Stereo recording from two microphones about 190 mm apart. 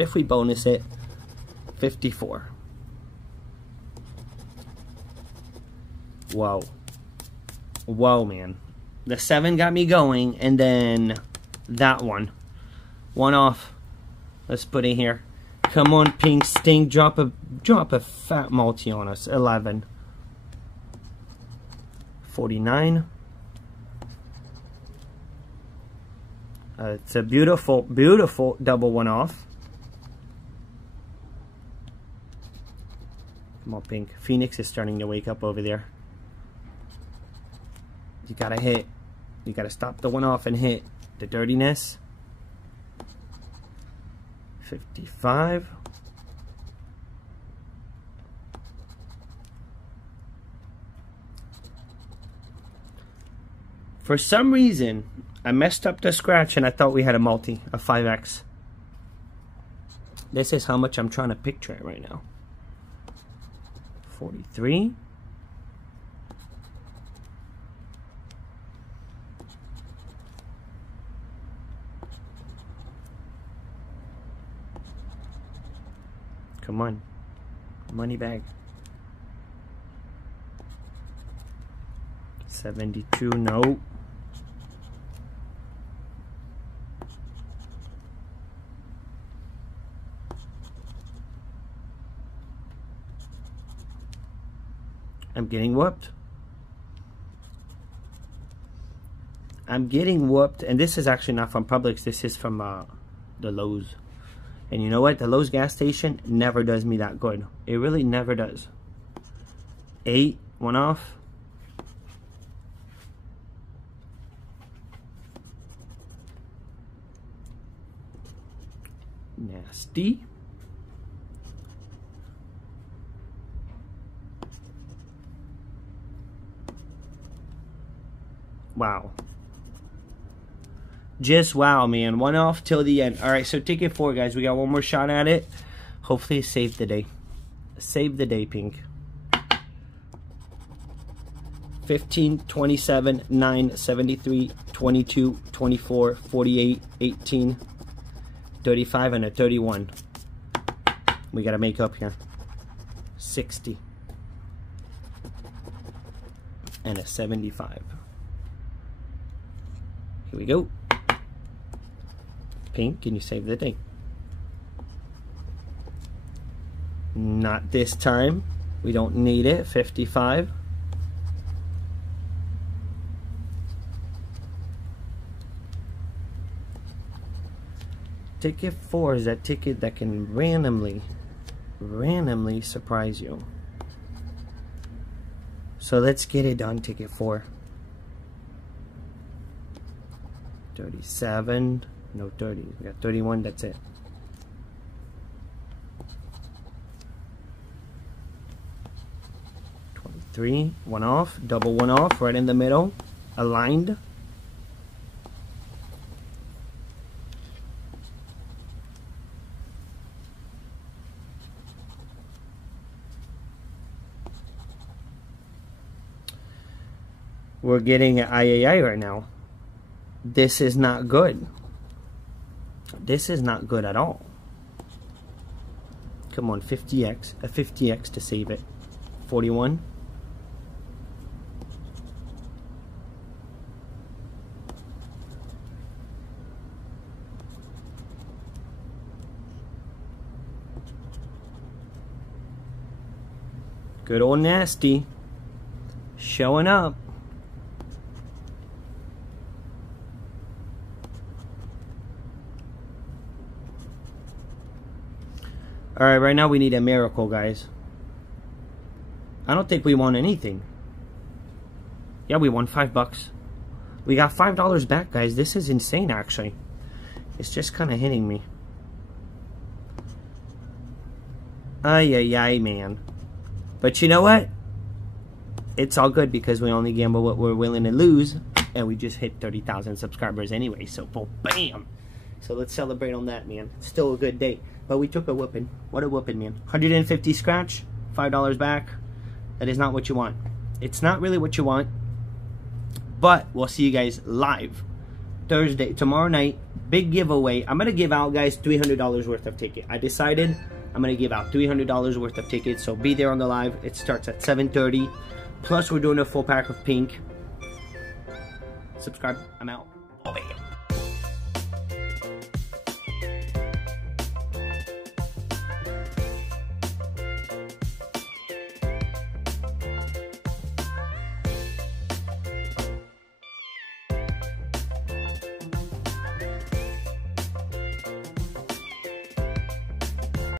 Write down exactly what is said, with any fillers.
If we bonus it, fifty-four. Whoa. Whoa, man. The seven got me going, and then that one. One off. Let's put it here. Come on, Pink Stink. Drop a drop a fat multi on us. eleven. forty-nine. Uh, it's a beautiful, beautiful double one off. Come on, Pink. Phoenix is starting to wake up over there. You gotta hit. You gotta stop the one off and hit the dirtiness. fifty-five. For some reason, I messed up the scratch and I thought we had a multi, a five X. This is how much I'm trying to picture it right now. forty-three. Come on. Money bag. seventy-two, no. I'm getting whooped. I'm getting whooped, and this is actually not from Publix. This is from uh, the Lowe's. And you know what? The Lowe's gas station never does me that good. It really never does. Eight, one off. Nasty. Wow. Just wow, man. One off till the end. All right, so ticket four, guys. We got one more shot at it. Hopefully save the day. Save the day, Pink. fifteen, twenty-seven, nine, seventy-three, twenty-two, twenty-four, forty-eight, eighteen, thirty-five, and a thirty-one. We got to make up here. sixty. And a seventy-five. Here we go. Pink, can you save the day? Not this time. We don't need it. fifty-five. Ticket four is that ticket that can randomly randomly surprise you. So let's get it done. Ticket four. thirty-seven. No thirty. We got thirty-one. That's it. twenty-three. One off. Double one off. Right in the middle. Aligned. We're getting an I A I right now. This is not good. This is not good at all. Come on, fifty X. A fifty X to save it. forty-one. Good old Nasty. Showing up. Alright, right now we need a miracle, guys. I don't think we won anything. Yeah, we won five bucks. We got five dollars back, guys. This is insane, actually. It's just kind of hitting me. Ay, ay, ay, man. But you know what? It's all good because we only gamble what we're willing to lose. And we just hit thirty thousand subscribers anyway. So, boom, bam. So let's celebrate on that, man. It's still a good day. But we took a whooping. What a whooping, man. one hundred fifty scratch, five dollars back. That is not what you want. It's not really what you want. But we'll see you guys live Thursday, tomorrow night. Big giveaway. I'm going to give out, guys, three hundred dollars worth of ticket. I decided I'm going to give out three hundred dollars worth of tickets. So be there on the live. It starts at seven thirty. Plus, we're doing a full pack of pink. Subscribe. I'm out. Oh, man.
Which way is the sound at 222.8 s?
15° left (ahead or behind).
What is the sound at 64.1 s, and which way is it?
Speech, 15° left (ahead or behind).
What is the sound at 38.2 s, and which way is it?
Speech, 15° left (ahead or behind).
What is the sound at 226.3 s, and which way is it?
Speech, 20° left (ahead or behind).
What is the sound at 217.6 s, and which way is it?
Speech, 15° left (ahead or behind).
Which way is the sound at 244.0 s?
20° left (ahead or behind).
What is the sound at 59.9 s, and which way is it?
Speech, 20° left (ahead or behind).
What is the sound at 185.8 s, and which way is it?
Speech, 15° left (ahead or behind).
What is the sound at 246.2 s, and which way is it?
Speech, 10° left (ahead or behind).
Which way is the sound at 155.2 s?
10° left (ahead or behind).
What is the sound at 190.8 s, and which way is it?
Speech, 20° left (ahead or behind).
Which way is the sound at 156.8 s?
20° left (ahead or behind).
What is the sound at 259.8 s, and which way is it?
Speech, 20° left (ahead or behind).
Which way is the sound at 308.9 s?
5° left (ahead or behind).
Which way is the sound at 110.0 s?
10° left (ahead or behind).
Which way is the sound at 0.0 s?
20° left (ahead or behind).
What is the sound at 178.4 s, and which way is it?
Speech, 20° left (ahead or behind).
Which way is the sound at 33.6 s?
15° left (ahead or behind).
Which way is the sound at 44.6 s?
15° left (ahead or behind).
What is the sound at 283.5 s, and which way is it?
A man's voice, 10° left (ahead or behind).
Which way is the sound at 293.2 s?
Centre (ahead or behind).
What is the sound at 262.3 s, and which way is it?
Speech, 5° left (ahead or behind).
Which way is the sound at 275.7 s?
15° left (ahead or behind).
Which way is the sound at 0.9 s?
10° left (ahead or behind).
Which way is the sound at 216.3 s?
20° left (ahead or behind).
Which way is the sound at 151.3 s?
20° left (ahead or behind).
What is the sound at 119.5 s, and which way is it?
Speech, 10° left (ahead or behind).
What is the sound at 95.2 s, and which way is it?
Speech, 15° left (ahead or behind).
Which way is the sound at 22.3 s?
15° left (ahead or behind).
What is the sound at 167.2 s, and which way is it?
Speech, 20° left (ahead or behind).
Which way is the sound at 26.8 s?
15° left (ahead or behind).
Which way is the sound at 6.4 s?
15° left (ahead or behind).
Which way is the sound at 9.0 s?
Centre (ahead or behind).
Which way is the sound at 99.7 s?
15° left (ahead or behind).